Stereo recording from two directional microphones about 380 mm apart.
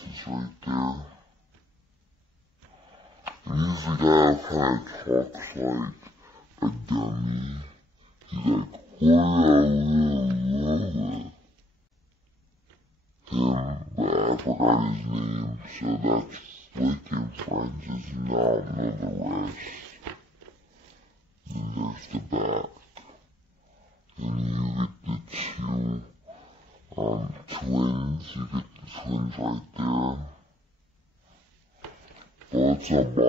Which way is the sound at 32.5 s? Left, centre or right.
Centre.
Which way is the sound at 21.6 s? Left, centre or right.
Centre.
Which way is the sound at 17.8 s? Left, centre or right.
Right.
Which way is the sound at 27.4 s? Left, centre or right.
Centre.